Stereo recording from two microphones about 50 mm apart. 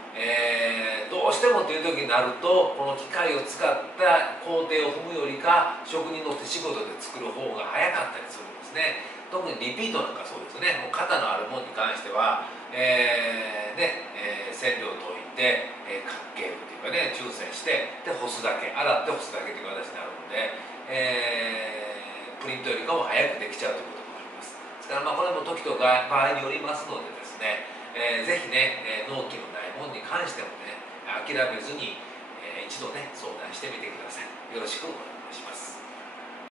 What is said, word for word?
えー、どうしてもという時になるとこの機械を使った工程を踏むよりか職人の手仕事で作る方が早かったりするんですね。特にリピートなんかそうですね。もう型のあるものに関しては、えーねえー、染料を溶いて、えー、かっけるっていうかね、注染してで干すだけ、洗って干すだけという形になるので、えー、プリントよりかも早くできちゃうということもあります。ですからまあこれも時と場合によりますのでですね、えー、ぜひね、えー、納期のないものに関してもね諦めずに、えー、一度ね相談してみてください。よろしくお願いします。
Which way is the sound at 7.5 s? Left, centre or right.
Centre.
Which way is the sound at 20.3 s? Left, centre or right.
Centre.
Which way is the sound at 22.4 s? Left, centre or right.
Centre.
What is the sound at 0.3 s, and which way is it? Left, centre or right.
Mantra, centre.